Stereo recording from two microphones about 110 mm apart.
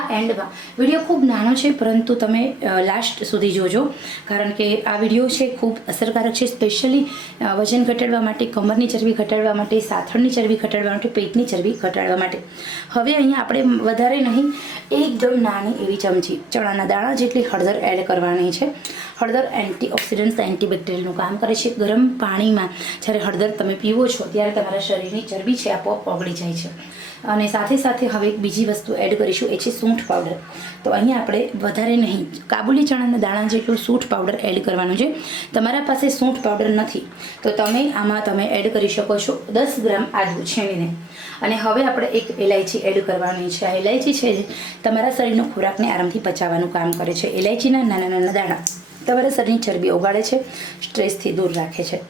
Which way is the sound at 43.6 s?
35° right (ahead or behind).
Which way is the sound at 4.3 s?
50° right (ahead or behind).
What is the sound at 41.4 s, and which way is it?
A woman's voice, 5° right (ahead or behind).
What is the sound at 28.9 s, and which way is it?
Speech, 45° right (ahead or behind).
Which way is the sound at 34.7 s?
50° right (ahead or behind).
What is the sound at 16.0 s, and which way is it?
A woman's voice, 30° right (ahead or behind).